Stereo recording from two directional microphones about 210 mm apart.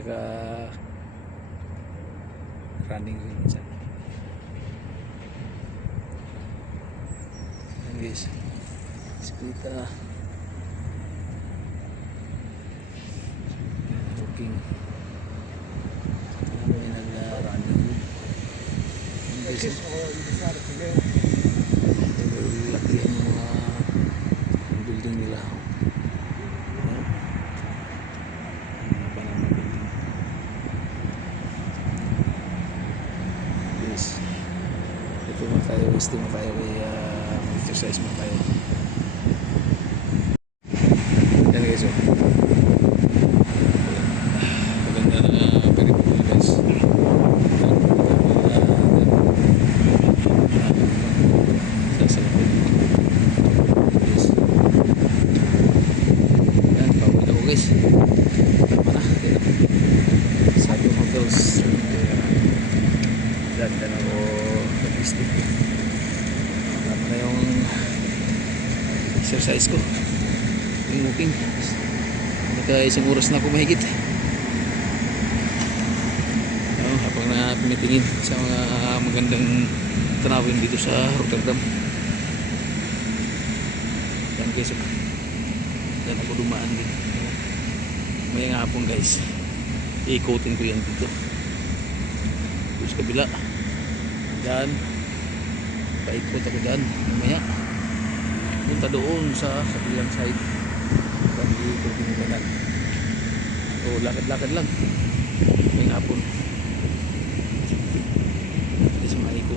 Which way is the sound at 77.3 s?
25° right (ahead or behind).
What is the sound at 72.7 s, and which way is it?
Speech, 45° right (ahead or behind).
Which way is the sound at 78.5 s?
25° right (ahead or behind).